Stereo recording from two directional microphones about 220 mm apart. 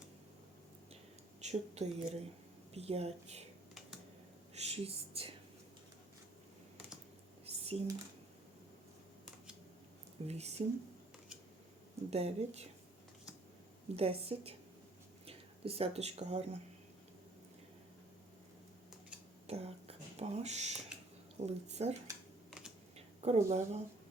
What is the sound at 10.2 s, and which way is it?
A woman's voice, 30° right (ahead or behind).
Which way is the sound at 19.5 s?
30° right (ahead or behind).